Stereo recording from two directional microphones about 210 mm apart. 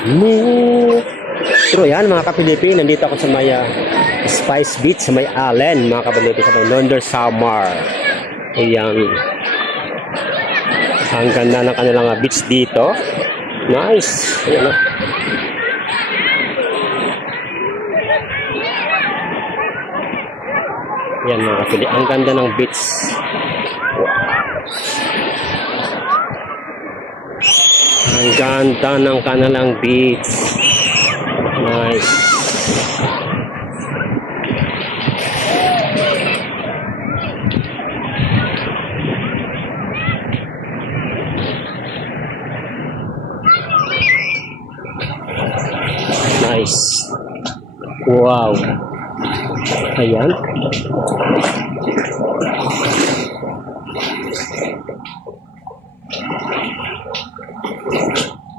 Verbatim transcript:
Moo. Pero yan mga kapilipi, nandito ako sa may uh, Spice Beach, sa may Allen mga kapilipi, sa may London Summer. Ayan. Ang ganda ng kanilang uh, beach dito. Nice. Ayan o. Ayan mga kapilipi, ang ganda ng beach. Ang ganda ng kanilang beach. Nice. Nice. Wow. Ayan.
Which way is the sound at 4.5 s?
15° left (ahead or behind).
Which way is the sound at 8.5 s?
Centre (ahead or behind).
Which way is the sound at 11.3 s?
5° right (ahead or behind).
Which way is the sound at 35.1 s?
35° left (ahead or behind).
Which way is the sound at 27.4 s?
15° left (ahead or behind).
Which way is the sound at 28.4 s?
Centre (ahead or behind).